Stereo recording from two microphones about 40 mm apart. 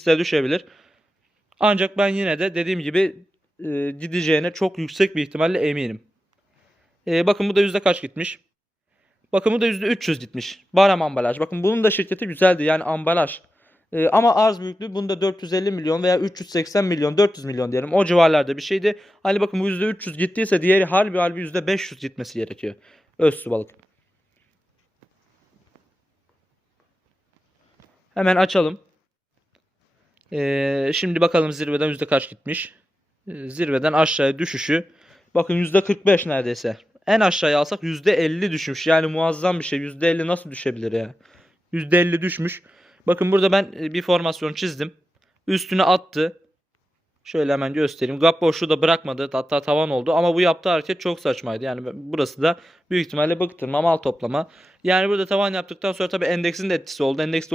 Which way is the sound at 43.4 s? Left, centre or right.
Centre.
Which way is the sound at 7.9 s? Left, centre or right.
Right.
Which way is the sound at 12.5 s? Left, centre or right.
Left.